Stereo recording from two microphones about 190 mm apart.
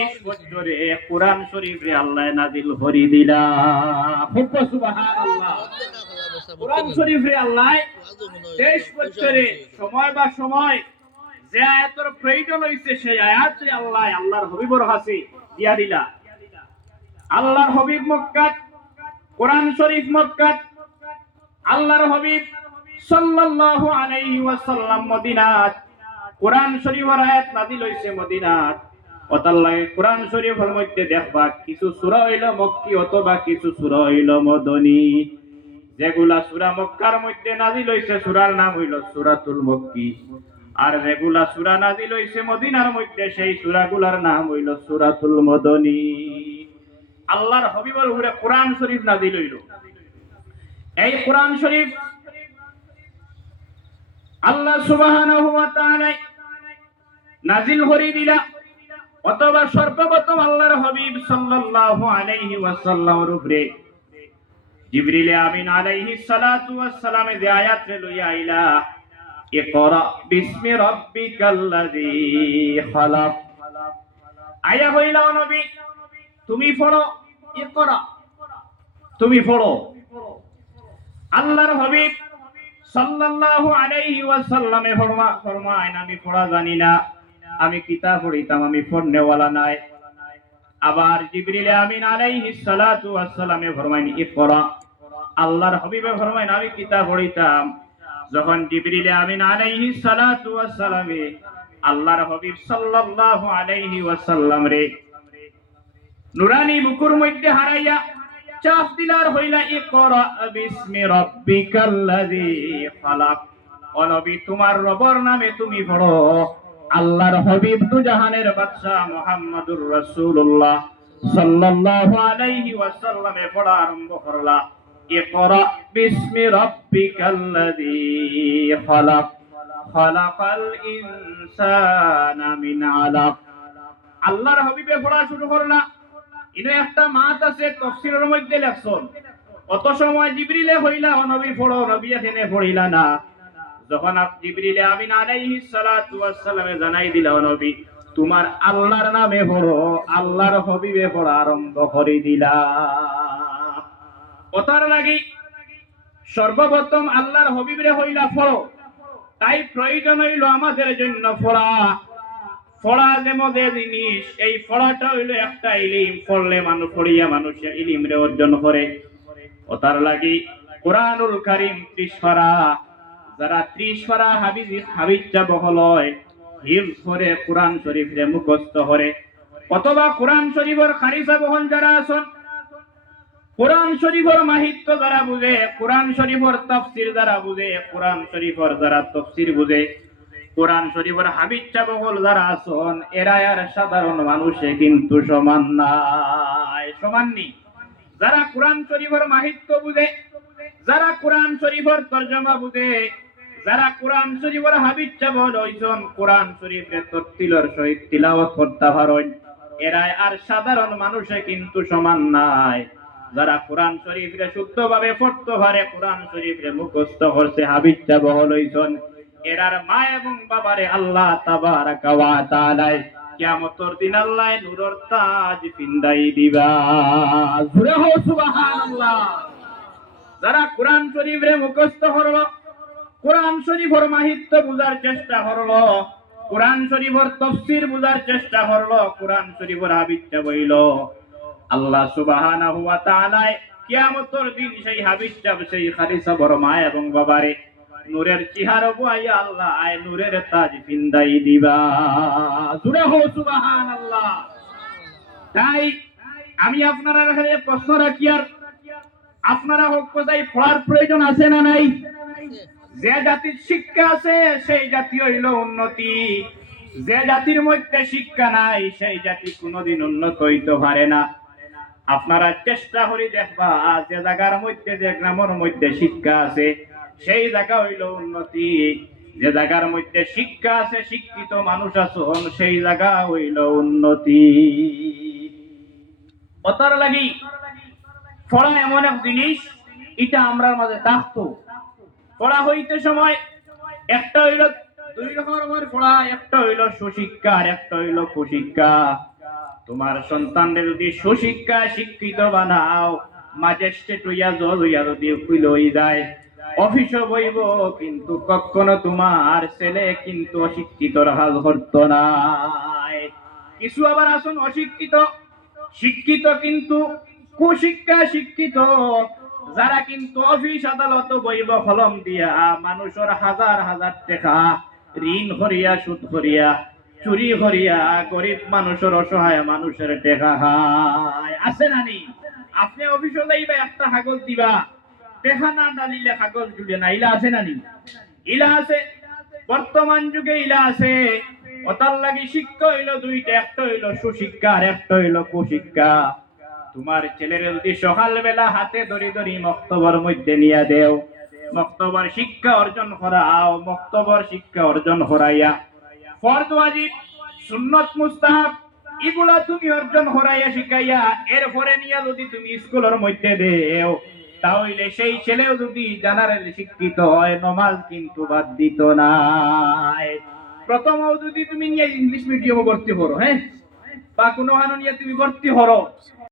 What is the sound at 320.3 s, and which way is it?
Music, 25° left (ahead or behind).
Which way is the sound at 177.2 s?
25° left (ahead or behind).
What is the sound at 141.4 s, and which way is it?
A man's voice, 25° left (ahead or behind).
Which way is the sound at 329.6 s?
35° left (ahead or behind).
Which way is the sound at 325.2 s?
30° left (ahead or behind).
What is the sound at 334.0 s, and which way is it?
Speech, 30° left (ahead or behind).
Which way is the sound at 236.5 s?
25° left (ahead or behind).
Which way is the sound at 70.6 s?
30° left (ahead or behind).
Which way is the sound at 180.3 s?
25° left (ahead or behind).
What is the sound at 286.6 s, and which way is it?
Speech, 30° left (ahead or behind).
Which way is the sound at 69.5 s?
25° left (ahead or behind).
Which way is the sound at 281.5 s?
30° left (ahead or behind).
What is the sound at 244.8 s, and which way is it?
A man's voice, 25° left (ahead or behind).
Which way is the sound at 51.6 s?
30° left (ahead or behind).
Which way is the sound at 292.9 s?
30° left (ahead or behind).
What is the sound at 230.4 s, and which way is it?
A man's voice, 20° left (ahead or behind).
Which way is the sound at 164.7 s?
25° left (ahead or behind).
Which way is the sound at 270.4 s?
30° left (ahead or behind).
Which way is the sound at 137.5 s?
30° left (ahead or behind).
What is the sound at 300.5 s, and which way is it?
Speech, 30° left (ahead or behind).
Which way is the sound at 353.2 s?
25° left (ahead or behind).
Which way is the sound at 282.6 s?
30° left (ahead or behind).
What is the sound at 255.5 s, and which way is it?
A man's voice, 25° left (ahead or behind).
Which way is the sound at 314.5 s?
30° left (ahead or behind).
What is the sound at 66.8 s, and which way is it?
Speech, 25° left (ahead or behind).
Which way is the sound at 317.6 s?
35° left (ahead or behind).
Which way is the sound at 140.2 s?
25° left (ahead or behind).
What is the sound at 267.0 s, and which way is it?
A man's voice, 30° left (ahead or behind).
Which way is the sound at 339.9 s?
30° left (ahead or behind).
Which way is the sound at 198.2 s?
25° left (ahead or behind).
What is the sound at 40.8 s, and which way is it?
A man's voice, 30° left (ahead or behind).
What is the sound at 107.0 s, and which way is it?
A man's voice, 25° left (ahead or behind).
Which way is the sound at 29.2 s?
30° left (ahead or behind).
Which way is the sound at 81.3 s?
25° left (ahead or behind).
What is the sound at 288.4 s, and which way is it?
Speech, 30° left (ahead or behind).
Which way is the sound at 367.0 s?
25° left (ahead or behind).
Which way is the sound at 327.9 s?
30° left (ahead or behind).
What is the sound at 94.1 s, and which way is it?
A man's voice, 30° left (ahead or behind).